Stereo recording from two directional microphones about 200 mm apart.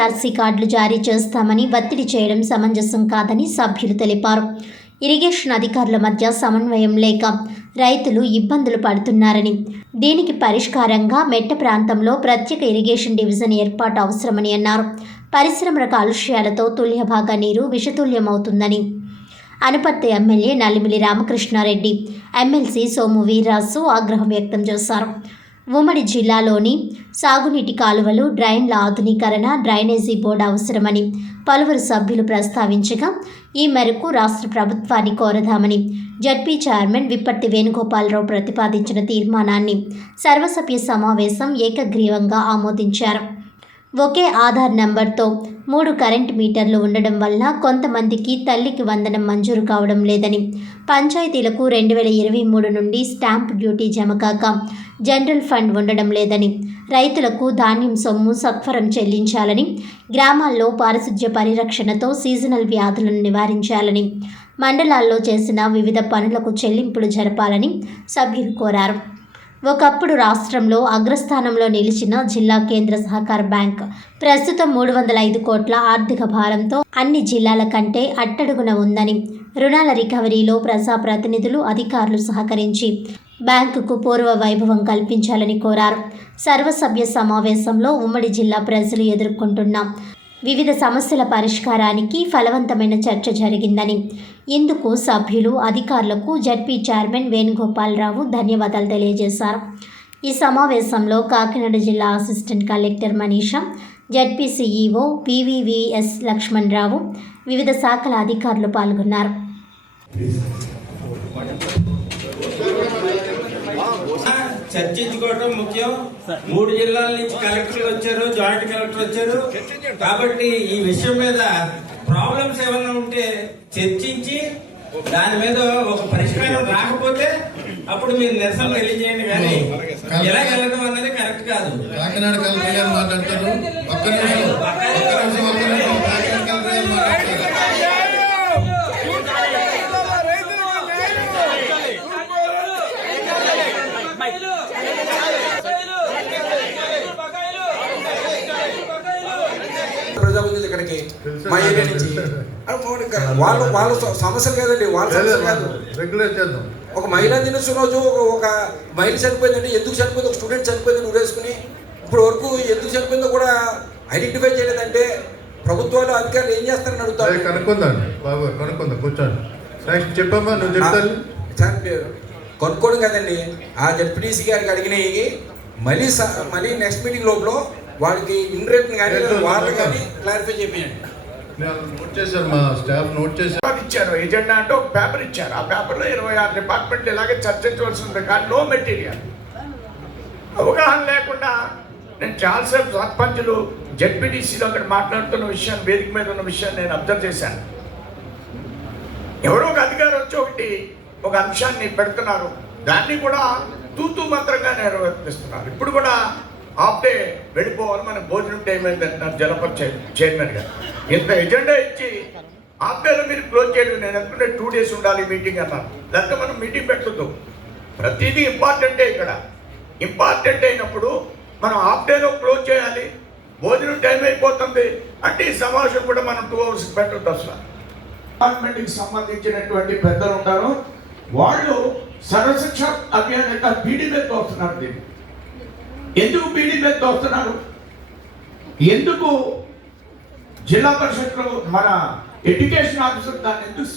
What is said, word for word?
RC కార్డులు జారీ చేస్తామని ఒత్తిడి చేయడం సమంజసం కాదని సభ్యులు తెలిపారు. ఇరిగేషన్ అధికారుల మధ్య సమన్వయం లేక రైతులు ఇబ్బందులు పడుతున్నారని, దీనికి పరిష్కారంగా మెట్ట ప్రాంతంలో ప్రత్యేక ఇరిగేషన్ డివిజన్ ఏర్పాటు అవసరమని అన్నారు. పరిశ్రమల కాలుష్యాలతో తుల్యభాగ నీరు విషతుల్యమవుతుందని అనపర్తి ఎమ్మెల్యే నల్లిమిలి రామకృష్ణారెడ్డి, ఎమ్మెల్సీ సోము వీర్రాజు ఆగ్రహం వ్యక్తం చేశారు. ఉమ్మడి జిల్లాలోని సాగునీటి కాలువలు, డ్రైన్ల ఆధునీకరణ, డ్రైనేజీ బోర్డు అవసరమని పలువురు సభ్యులు ప్రస్తావించగా, ఈ మేరకు రాష్ట్ర ప్రభుత్వాన్ని కోరదామని జడ్పీ చైర్మన్ విప్పర్తి వేణుగోపాలరావు ప్రతిపాదించిన తీర్మానాన్ని సర్వసభ్య సమావేశం ఏకగ్రీవంగా ఆమోదించారు. ఒకే ఆధార్ నంబర్తో మూడు కరెంట్ మీటర్లు ఉండడం వల్ల కొంతమందికి తల్లికి వందనం మంజూరు కావడం లేదని, పంచాయతీలకు రెండు వేల ఇరవై మూడు నుండి స్టాంప్ డ్యూటీ జమ కాక జనరల్ ఫండ్ ఉండడం లేదని, రైతులకు ధాన్యం సొమ్ము సత్వరం చెల్లించాలని, గ్రామాల్లో పారిశుధ్య పరిరక్షణతో సీజనల్ వ్యాధులను నివారించాలని, మండలాల్లో చేసిన వివిధ పనులకు చెల్లింపులు జరపాలని సభ్యులు కోరారు. ఒకప్పుడు రాష్ట్రంలో అగ్రస్థానంలో నిలిచిన జిల్లా కేంద్ర సహకార బ్యాంక్ ప్రస్తుతం మూడు వందల ఐదు కోట్ల ఆర్థిక భారంతో అన్ని జిల్లాల కంటే అట్టడుగున ఉందని, రుణాల రికవరీలో ప్రజాప్రతినిధులు, అధికారులు సహకరించి బ్యాంకుకు పూర్వ వైభవం కల్పించాలని కోరారు. సర్వసభ్య సమావేశంలో ఉమ్మడి జిల్లా ప్రజలు ఎదుర్కొంటున్న వివిధ సమస్యల పరిష్కారానికి ఫలవంతమైన చర్చ జరిగిందని, ఇందుకు సభ్యులు, అధికారులకు జడ్పీ చైర్మన్ వేణుగోపాలరావు ధన్యవాదాలు తెలియజేశారు. ఈ సమావేశంలో కాకినాడ జిల్లా assistant collector Manisha, ZP CEO PVVS Laxman రావు, వివిధ శాఖల అధికారులు పాల్గొన్నారు. చర్చించుకోవటం ముఖ్యం. మూడు జిల్లాల నుంచి కలెక్టర్లు వచ్చారు, జాయింట్ కలెక్టర్ వచ్చారు. కాబట్టి ఈ విషయం మీద ప్రాబ్లమ్స్ ఏమైనా ఉంటే చర్చించి దాని మీద ఒక పరిష్కారం రాకపోతే అప్పుడు మీరు నిరసన తెలియజేయండి. కానీ ఎలా వెళ్ళడం అనేది కరెక్ట్ కాదు. కాకినాడ కలెక్టర్ గారు మాట్లాడతారు. ఒక్క నిమిషం ప్రజాప్రతినిధులు ఇక్కడికి మా ఏరియా నుంచి వాళ్ళు వాళ్ళ సమస్యలు కాదండి, వాళ్ళ సమస్యలు కాదు. రెగ్యులేట్ చేద్దాం. ఒక మహిళా దినోత్సవం రోజు ఒక మహిళ చనిపోయిందంటే ఎందుకు చనిపోయింది, ఒక స్టూడెంట్ చనిపోయిందని ఉడేసుకుని ఇప్పుడు వరకు ఎందుకు చనిపోయిందో కూడా ఐడెంటిఫై చేయలేదంటే ప్రభుత్వాలు అధికారులు ఏం చేస్తారని అడుగుతారు. కనుక్కుందండి బాబు, కనుక్కుందాం, కూర్చోండి. చెప్పమ్మా, నువ్వు చెప్తాను. కనుక్కోవడం కదండి, ఆ జడ్పీటీసీ గారికి అడిగినవి మళ్ళీ మళ్ళీ నెక్స్ట్ మీటింగ్ లోపల వాళ్ళకి ఇండైరెక్ట్ కానీ వాళ్ళు కానీ క్లారిఫై చేయండి. నోట్ చేశారు, మా స్టాఫ్ నోట్ చేశారు. ఇచ్చారు ఎజెండా అంటే ఒక పేపర్ ఇచ్చారు. ఆ పేపర్లో ఇరవై ఆరు డిపార్ట్మెంట్లు ఇలాగే చర్చించవలసి ఉంది. కానీ నో మెటీరియల్, అవగాహన లేకుండా నేను చాలాసేపు సర్పంచులు జడ్పీటీసీలో అక్కడ మాట్లాడుతున్న విషయాన్ని, వేదిక మీద ఉన్న విషయాన్ని నేను అబ్జర్వ్ చేశాను. ఎవరో ఒక అధికారి వచ్చి ఒకటి ఒక అంశాన్ని పెడుతున్నారు, దాన్ని కూడా తూతూ మంత్రంగా నిర్వర్తిస్తున్నారు. ఇప్పుడు కూడా హాఫ్ డే వెళ్ళిపోవాలి, మన భోజనం టైం అయింది అంటున్నారు జలపంచాయతీ చైర్మన్ గారు. ఇంత ఎజెండా ఇచ్చి హాఫ్ డేలో మీరు క్లోజ్ చేయడం, నేను అనుకుంటే టూ డేస్ ఉండాలి మీటింగ్ అన్నారు. లేకపోతే మనం మీటింగ్ పెట్టద్దు. ప్రతిదీ ఇంపార్టెంటే. ఇక్కడ ఇంపార్టెంట్ అయినప్పుడు మనం హాఫ్ డేలో క్లోజ్ చేయాలి. భోజనం టైం అయిపోతుంది అంటే ఈ సమావేశం కూడా మనం టూ అవర్స్ పెట్టద్దు. అసలు డిపార్ట్మెంట్కి సంబంధించినటువంటి పెద్దలు ఉంటారు, వాళ్ళు సర్వశిక్ష అభియాన్ యొక్క బీడీ మీద వస్తున్నారు. దీన్ని ఎందుకు బీడీ మీద వస్తున్నారు, ఎందుకు జిల్లా పరిషత్లో మన ఎడ్యుకేషన్ ఆఫీసర్ దాన్ని ఎందుకు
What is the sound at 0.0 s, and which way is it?
A woman's voice, 5° left (ahead or behind).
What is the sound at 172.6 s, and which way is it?
A man's voice, 20° left (ahead or behind).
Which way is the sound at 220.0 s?
10° left (ahead or behind).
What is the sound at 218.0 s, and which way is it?
A man's voice, 10° left (ahead or behind).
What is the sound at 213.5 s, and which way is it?
A man's voice, 10° left (ahead or behind).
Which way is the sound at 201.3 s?
10° left (ahead or behind).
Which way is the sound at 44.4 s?
Centre (ahead or behind).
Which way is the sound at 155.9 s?
15° left (ahead or behind).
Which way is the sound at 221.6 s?
10° left (ahead or behind).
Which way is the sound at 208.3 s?
10° left (ahead or behind).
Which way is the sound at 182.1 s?
30° left (ahead or behind).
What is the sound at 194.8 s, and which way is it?
A man's voice, 10° left (ahead or behind).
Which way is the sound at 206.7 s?
10° left (ahead or behind).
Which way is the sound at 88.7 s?
5° left (ahead or behind).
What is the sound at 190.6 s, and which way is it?
A man's voice, 10° left (ahead or behind).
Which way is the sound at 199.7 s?
10° left (ahead or behind).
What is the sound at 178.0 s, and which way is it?
A man's voice, 15° left (ahead or behind).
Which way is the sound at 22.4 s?
Centre (ahead or behind).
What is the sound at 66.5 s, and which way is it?
A woman's voice, centre (ahead or behind).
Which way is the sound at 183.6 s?
10° left (ahead or behind).